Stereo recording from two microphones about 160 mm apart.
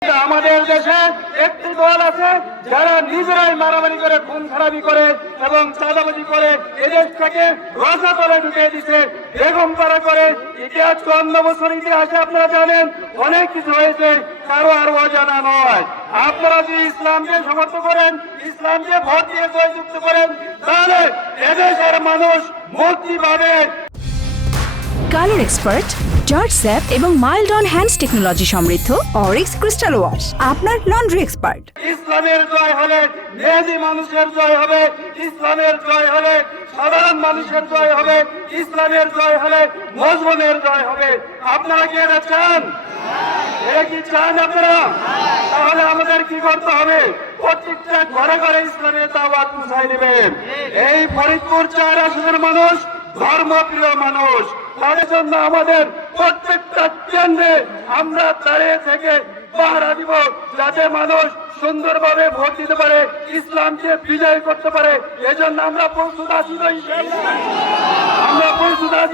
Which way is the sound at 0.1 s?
40° right (ahead or behind).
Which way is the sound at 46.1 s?
40° right (ahead or behind).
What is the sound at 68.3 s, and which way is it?
A man's voice, 35° right (ahead or behind).